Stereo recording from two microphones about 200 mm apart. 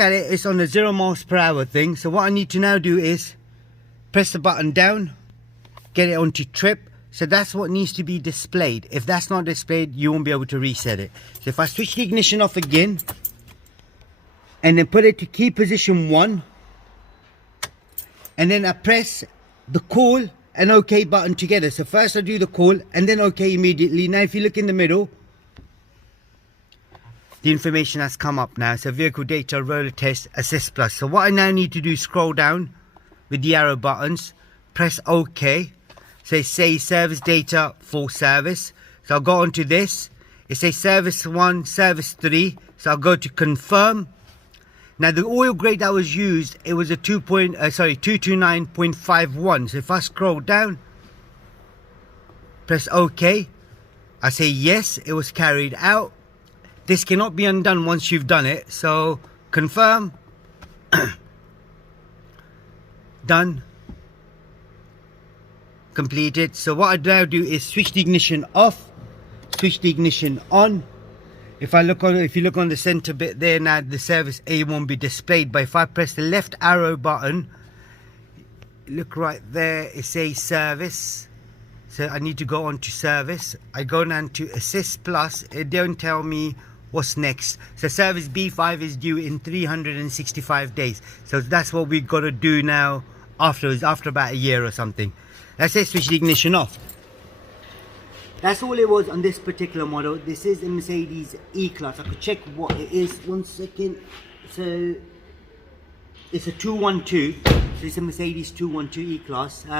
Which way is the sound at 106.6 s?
10° right (ahead or behind).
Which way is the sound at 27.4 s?
15° right (ahead or behind).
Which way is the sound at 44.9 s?
20° right (ahead or behind).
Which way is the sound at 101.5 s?
40° right (ahead or behind).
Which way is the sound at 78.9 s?
15° right (ahead or behind).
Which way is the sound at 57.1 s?
30° right (ahead or behind).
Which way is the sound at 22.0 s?
65° right (ahead or behind).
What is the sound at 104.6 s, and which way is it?
Speech, 10° right (ahead or behind).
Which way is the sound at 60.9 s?
30° right (ahead or behind).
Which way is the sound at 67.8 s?
55° right (ahead or behind).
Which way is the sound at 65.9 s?
25° right (ahead or behind).